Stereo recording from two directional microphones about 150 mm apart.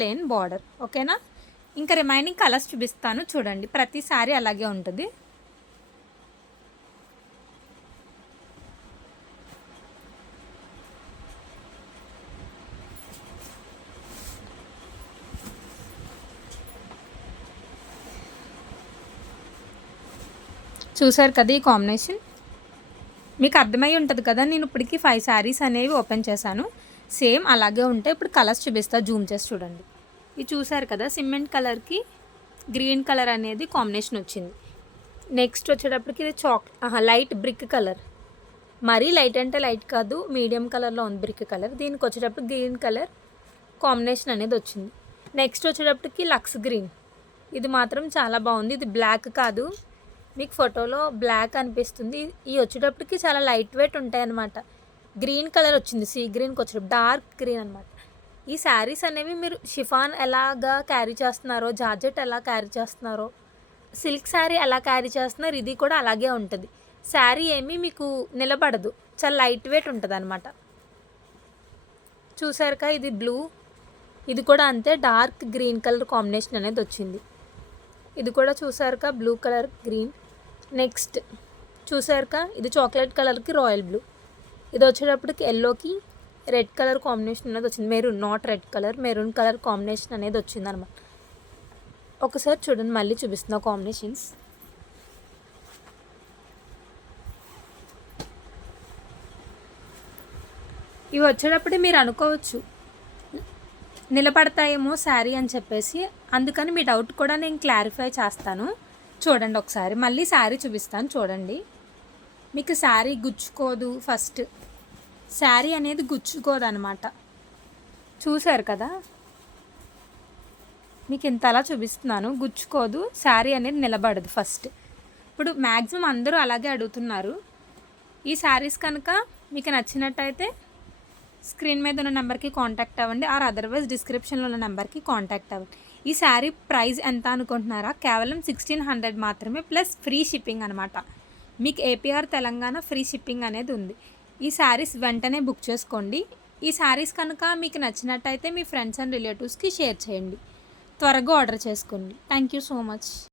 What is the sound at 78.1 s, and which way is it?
A woman's voice, 15° left (ahead or behind).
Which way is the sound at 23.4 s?
15° left (ahead or behind).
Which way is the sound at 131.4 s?
15° left (ahead or behind).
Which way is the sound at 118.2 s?
15° left (ahead or behind).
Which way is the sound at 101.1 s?
15° left (ahead or behind).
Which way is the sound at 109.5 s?
20° left (ahead or behind).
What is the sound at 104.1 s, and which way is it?
A woman's voice, 15° left (ahead or behind).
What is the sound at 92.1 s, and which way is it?
A woman's voice, 15° left (ahead or behind).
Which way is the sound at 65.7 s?
10° left (ahead or behind).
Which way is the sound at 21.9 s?
15° left (ahead or behind).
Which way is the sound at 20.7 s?
25° left (ahead or behind).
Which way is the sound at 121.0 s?
15° left (ahead or behind).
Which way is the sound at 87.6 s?
15° left (ahead or behind).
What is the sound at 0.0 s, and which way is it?
A woman's voice, 20° left (ahead or behind).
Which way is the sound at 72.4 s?
15° left (ahead or behind).